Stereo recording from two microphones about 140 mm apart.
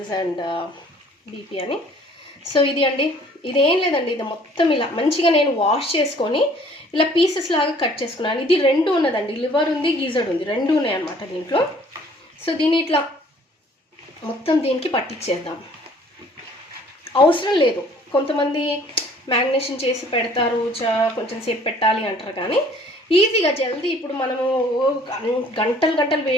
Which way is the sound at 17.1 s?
35° left (ahead or behind).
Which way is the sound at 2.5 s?
40° left (ahead or behind).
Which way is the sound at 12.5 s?
40° left (ahead or behind).